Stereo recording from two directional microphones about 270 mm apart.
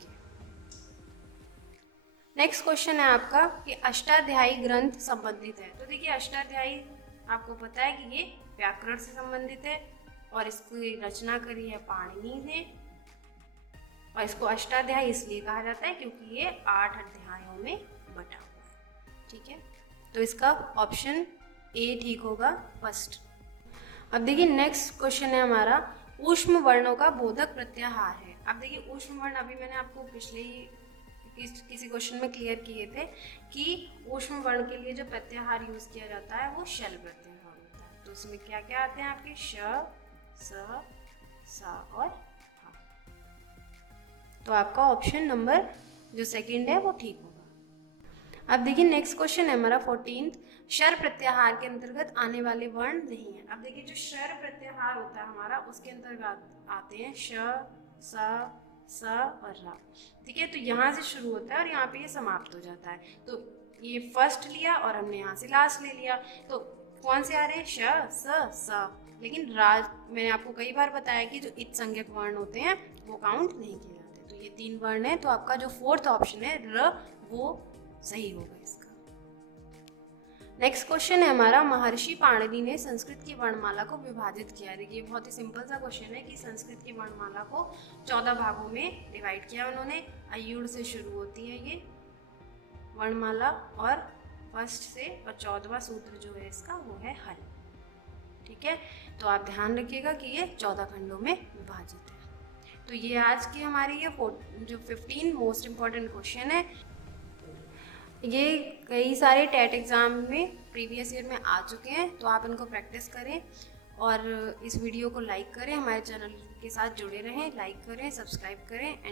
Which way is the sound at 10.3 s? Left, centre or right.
Right.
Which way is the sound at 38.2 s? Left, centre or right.
Right.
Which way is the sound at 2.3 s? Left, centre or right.
Right.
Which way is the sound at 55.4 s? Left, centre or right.
Right.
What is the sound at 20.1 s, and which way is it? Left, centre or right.
A woman's voice, right.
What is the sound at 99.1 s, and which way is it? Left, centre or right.
A woman's voice, right.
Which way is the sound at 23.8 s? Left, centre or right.
Right.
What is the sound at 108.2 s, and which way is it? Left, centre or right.
A woman's voice, right.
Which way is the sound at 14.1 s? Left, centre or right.
Right.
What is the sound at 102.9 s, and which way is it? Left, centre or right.
A woman's voice, right.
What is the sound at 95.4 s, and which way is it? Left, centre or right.
A woman's voice, right.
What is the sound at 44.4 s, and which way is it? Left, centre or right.
A woman's voice, right.